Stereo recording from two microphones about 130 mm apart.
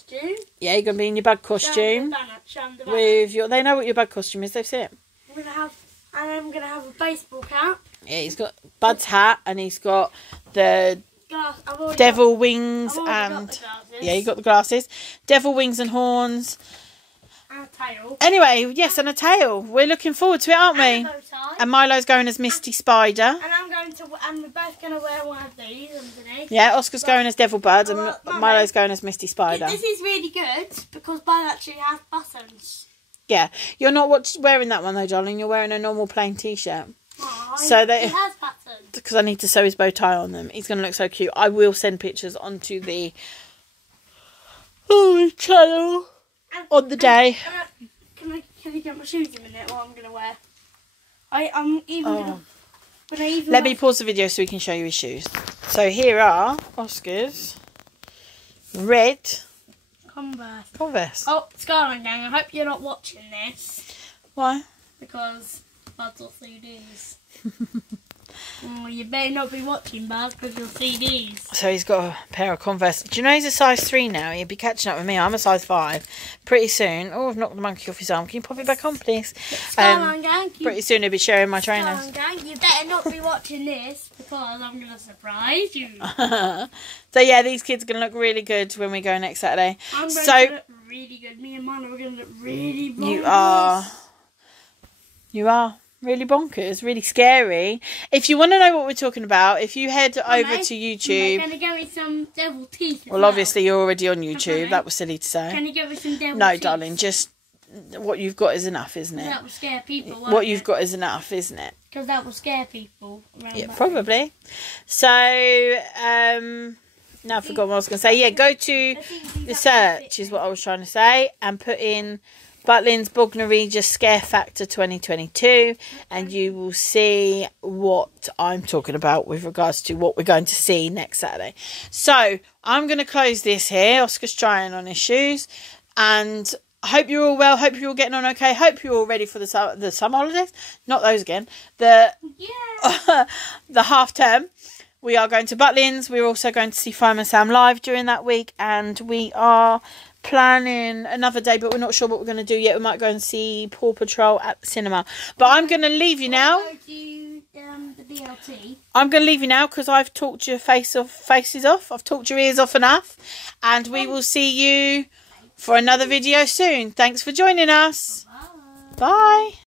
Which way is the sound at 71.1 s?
5° right (ahead or behind).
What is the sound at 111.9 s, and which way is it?
A woman's voice, 90° right.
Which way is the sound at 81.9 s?
80° right.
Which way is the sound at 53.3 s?
10° left (ahead or behind).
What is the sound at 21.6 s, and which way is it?
Speech, 5° left (ahead or behind).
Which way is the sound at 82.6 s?
65° right (ahead or behind).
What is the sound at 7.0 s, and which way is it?
Speech, 55° right (ahead or behind).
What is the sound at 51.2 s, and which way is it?
A woman's voice, 65° right (ahead or behind).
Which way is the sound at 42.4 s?
10° left (ahead or behind).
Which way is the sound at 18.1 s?
5° left (ahead or behind).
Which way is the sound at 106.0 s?
5° left (ahead or behind).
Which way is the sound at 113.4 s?
25° left (ahead or behind).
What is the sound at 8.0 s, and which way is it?
Speech, 10° left (ahead or behind).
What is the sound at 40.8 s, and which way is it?
Speech, 15° left (ahead or behind).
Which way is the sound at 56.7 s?
5° left (ahead or behind).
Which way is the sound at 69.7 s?
45° right (ahead or behind).